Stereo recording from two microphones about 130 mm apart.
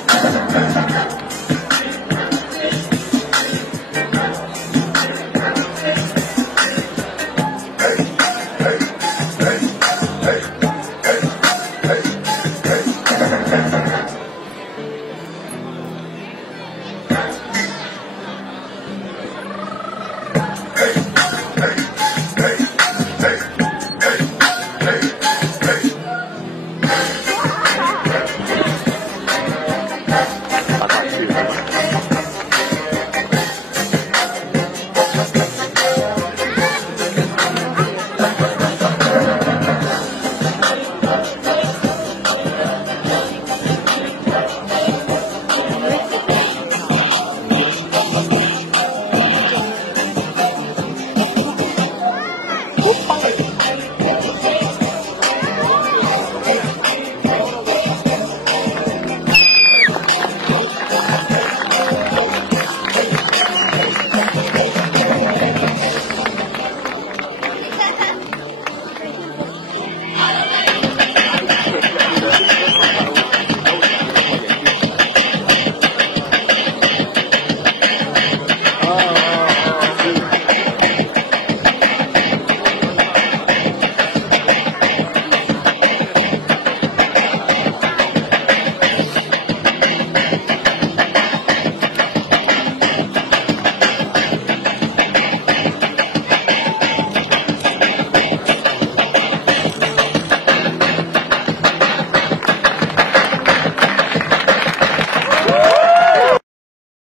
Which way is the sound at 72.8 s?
85° right.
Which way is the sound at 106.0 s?
Centre (ahead or behind).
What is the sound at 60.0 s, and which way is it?
Music, 80° right.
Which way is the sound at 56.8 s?
85° right.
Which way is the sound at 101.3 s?
40° right (ahead or behind).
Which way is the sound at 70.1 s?
90° right.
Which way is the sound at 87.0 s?
75° right (ahead or behind).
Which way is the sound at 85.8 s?
75° right (ahead or behind).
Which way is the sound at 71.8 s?
85° right.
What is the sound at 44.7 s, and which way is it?
Music, 45° right (ahead or behind).